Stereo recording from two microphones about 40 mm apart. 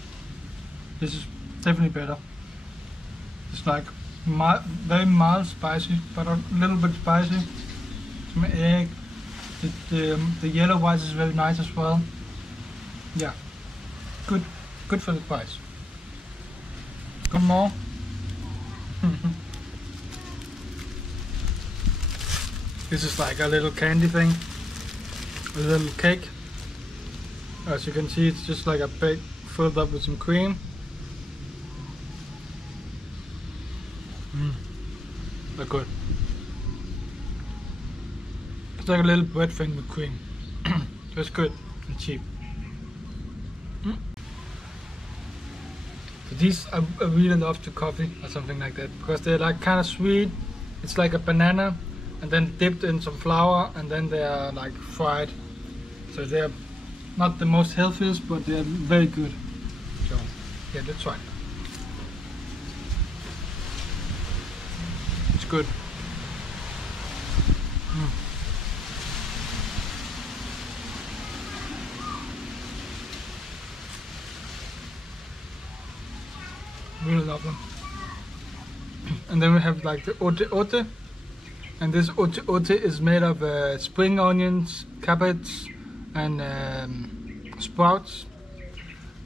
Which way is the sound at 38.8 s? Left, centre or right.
Centre.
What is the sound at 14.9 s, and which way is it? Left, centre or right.
Speech, right.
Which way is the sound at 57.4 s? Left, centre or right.
Right.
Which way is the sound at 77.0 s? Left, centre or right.
Centre.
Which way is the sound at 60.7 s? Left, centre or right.
Centre.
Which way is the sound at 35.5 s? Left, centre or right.
Centre.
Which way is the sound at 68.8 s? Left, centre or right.
Centre.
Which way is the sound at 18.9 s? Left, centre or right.
Centre.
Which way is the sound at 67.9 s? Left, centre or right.
Centre.